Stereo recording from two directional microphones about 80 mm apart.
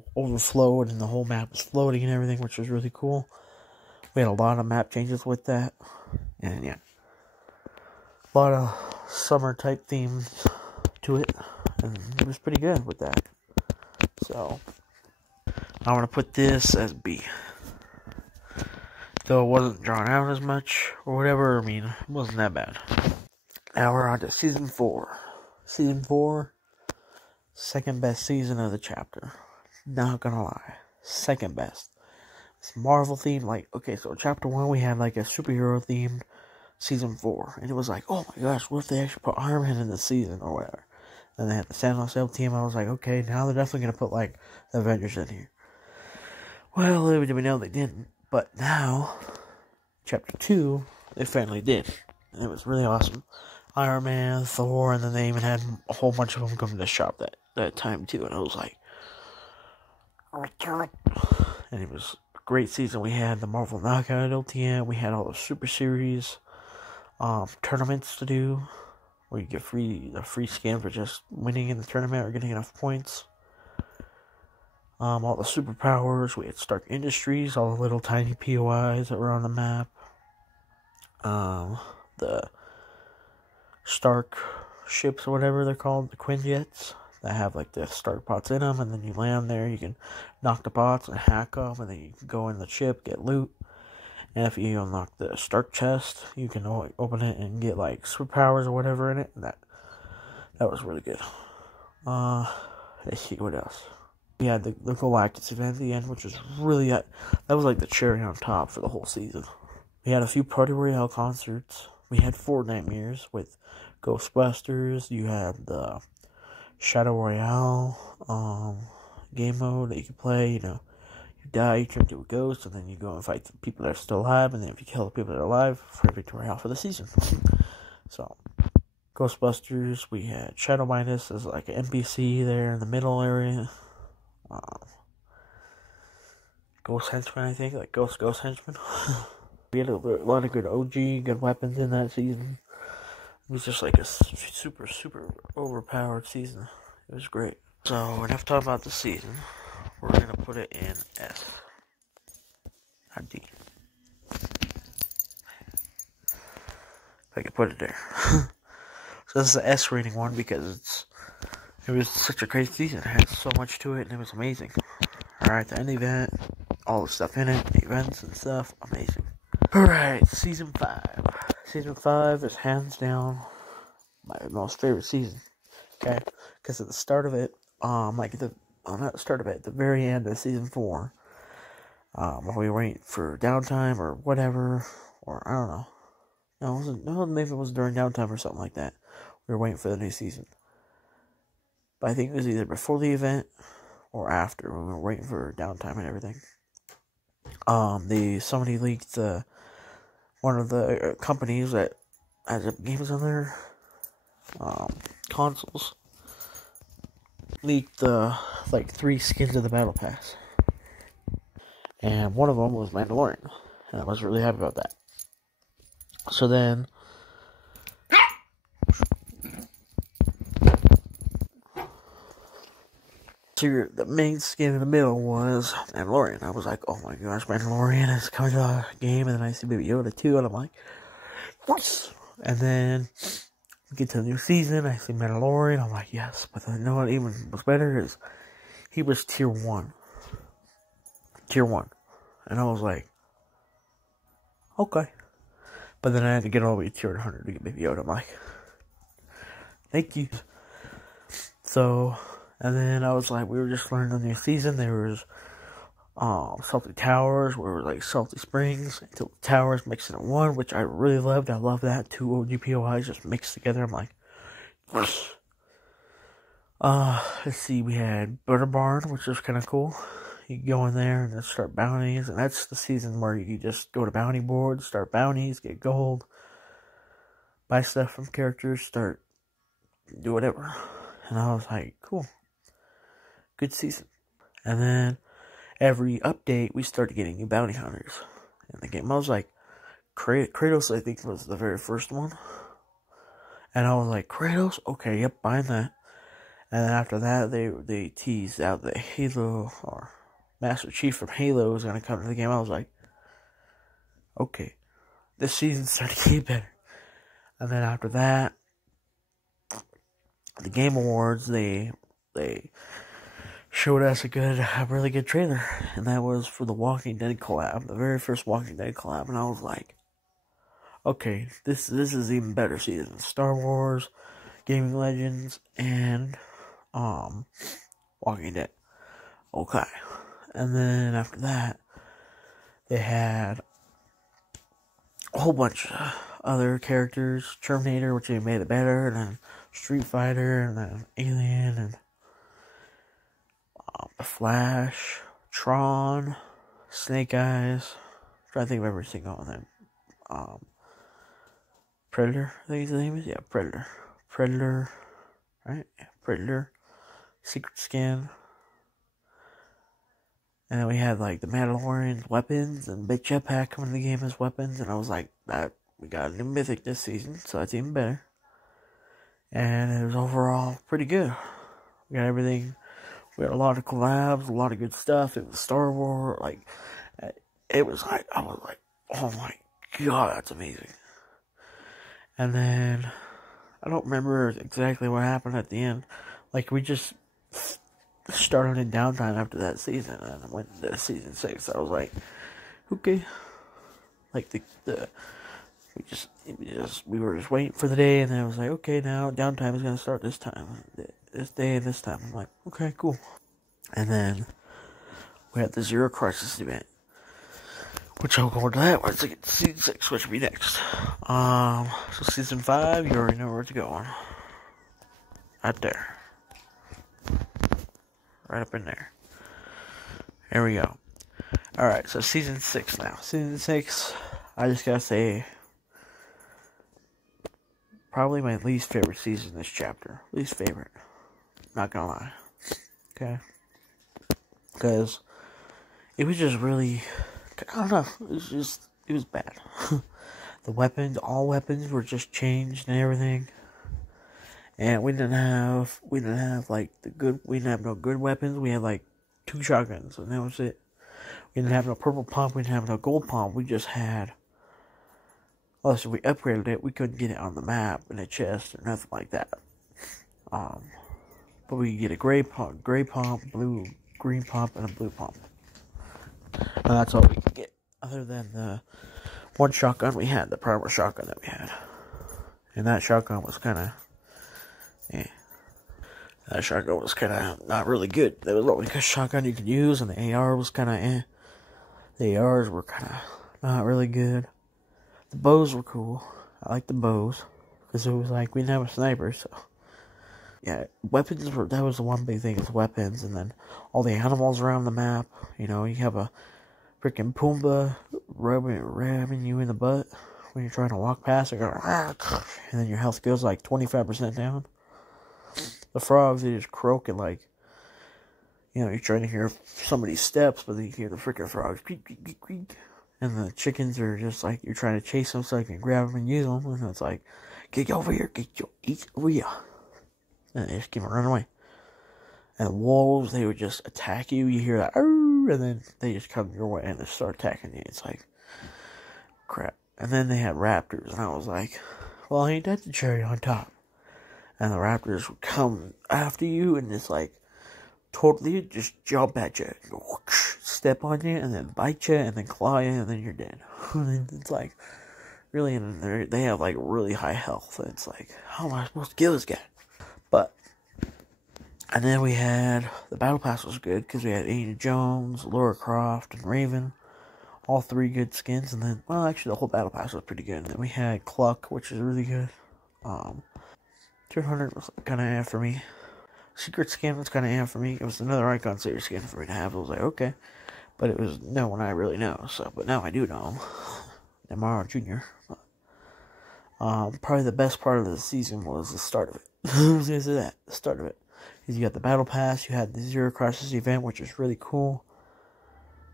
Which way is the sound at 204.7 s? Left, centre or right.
Right.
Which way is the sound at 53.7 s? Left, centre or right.
Centre.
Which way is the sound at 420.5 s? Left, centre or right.
Right.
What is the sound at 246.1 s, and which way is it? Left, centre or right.
Speech, centre.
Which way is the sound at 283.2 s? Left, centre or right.
Right.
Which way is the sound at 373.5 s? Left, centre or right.
Centre.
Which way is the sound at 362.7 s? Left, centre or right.
Right.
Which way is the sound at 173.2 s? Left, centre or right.
Right.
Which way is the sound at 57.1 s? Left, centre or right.
Right.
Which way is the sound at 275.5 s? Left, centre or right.
Right.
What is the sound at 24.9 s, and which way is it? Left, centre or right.
Speech, centre.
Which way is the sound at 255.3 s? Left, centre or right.
Right.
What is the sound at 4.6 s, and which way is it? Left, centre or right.
Speech, right.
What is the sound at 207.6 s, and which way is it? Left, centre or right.
Speech, right.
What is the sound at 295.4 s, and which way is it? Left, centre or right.
Speech, centre.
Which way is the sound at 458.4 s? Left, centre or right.
Right.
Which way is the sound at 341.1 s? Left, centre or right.
Centre.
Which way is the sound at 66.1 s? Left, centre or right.
Right.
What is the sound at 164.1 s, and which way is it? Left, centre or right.
Speech, centre.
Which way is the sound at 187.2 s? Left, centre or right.
Left.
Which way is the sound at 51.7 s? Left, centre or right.
Right.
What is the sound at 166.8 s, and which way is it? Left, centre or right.
Speech, right.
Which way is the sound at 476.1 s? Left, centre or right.
Centre.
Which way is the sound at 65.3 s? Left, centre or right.
Right.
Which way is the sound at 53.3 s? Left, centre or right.
Right.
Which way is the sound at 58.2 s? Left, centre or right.
Right.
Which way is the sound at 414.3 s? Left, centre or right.
Centre.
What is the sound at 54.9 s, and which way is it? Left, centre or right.
Speech, right.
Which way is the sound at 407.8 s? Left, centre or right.
Right.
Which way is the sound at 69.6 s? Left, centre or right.
Right.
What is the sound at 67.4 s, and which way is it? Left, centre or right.
Speech, right.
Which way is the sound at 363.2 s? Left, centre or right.
Centre.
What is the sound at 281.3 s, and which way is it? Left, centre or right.
Speech, right.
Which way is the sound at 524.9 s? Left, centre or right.
Centre.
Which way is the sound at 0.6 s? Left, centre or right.
Centre.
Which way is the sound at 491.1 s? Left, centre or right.
Centre.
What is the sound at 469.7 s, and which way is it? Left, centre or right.
Speech, right.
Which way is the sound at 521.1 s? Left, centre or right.
Centre.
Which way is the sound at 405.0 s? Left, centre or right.
Centre.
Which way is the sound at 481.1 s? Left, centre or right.
Centre.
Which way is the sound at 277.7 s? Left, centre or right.
Right.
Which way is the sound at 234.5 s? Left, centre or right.
Right.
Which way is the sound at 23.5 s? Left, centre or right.
Centre.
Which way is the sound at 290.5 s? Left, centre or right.
Right.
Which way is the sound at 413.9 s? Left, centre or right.
Centre.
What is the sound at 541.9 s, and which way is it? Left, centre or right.
Speech, centre.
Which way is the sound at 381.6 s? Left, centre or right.
Centre.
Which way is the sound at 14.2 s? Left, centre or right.
Right.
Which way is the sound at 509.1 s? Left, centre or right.
Centre.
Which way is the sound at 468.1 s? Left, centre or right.
Centre.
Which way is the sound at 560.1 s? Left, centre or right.
Centre.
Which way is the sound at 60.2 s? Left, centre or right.
Right.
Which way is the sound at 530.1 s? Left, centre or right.
Right.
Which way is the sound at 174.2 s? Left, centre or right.
Right.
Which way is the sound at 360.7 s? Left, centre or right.
Centre.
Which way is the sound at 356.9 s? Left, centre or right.
Centre.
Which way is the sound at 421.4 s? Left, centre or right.
Right.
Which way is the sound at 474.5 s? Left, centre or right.
Centre.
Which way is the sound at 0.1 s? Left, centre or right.
Left.